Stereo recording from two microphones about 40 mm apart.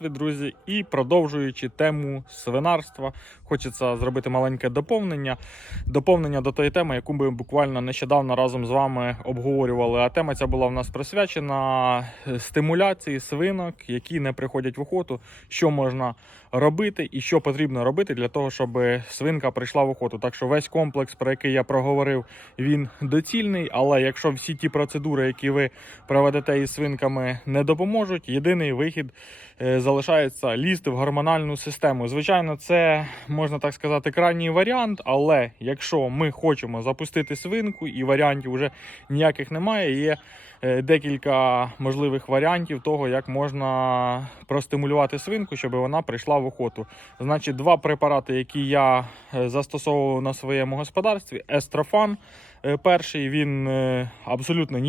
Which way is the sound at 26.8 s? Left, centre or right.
Left.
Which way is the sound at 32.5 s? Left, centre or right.
Left.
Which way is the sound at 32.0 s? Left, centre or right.
Centre.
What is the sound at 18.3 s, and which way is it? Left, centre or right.
Speech, left.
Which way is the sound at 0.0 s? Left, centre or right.
Left.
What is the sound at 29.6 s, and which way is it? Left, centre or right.
Speech, left.